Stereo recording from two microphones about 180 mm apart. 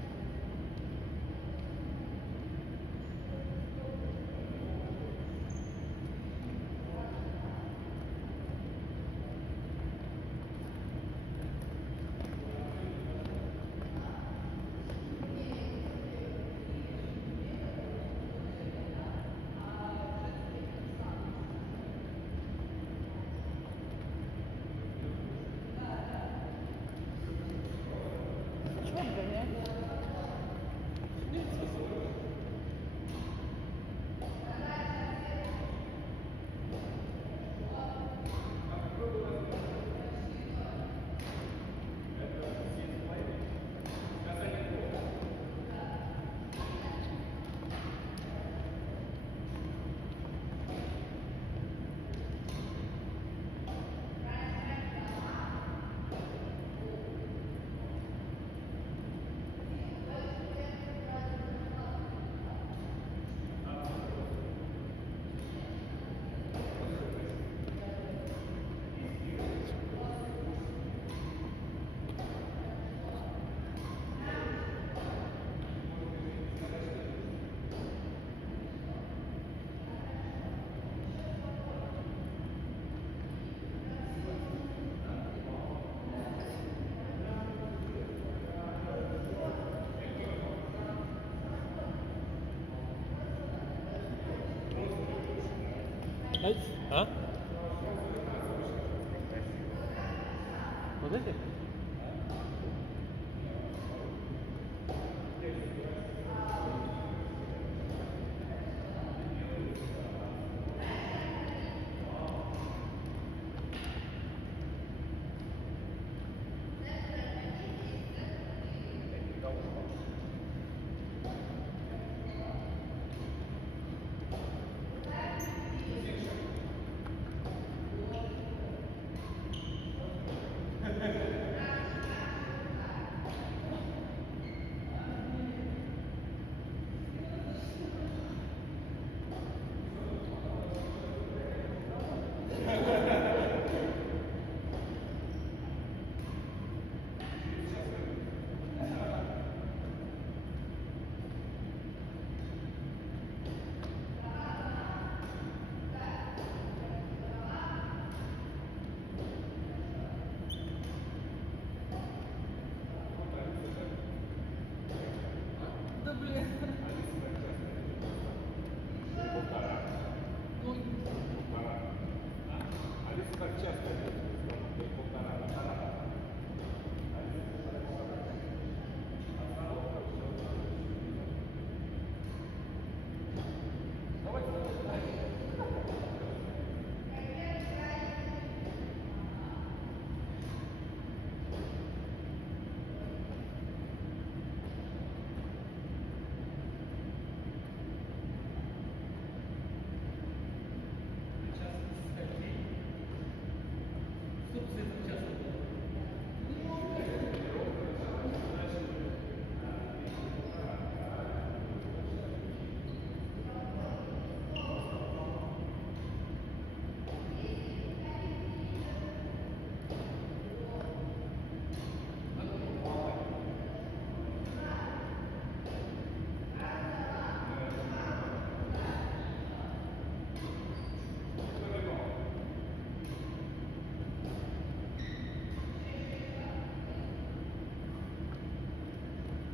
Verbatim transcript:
Hã? Pode ser?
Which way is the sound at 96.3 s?
40° left (ahead or behind).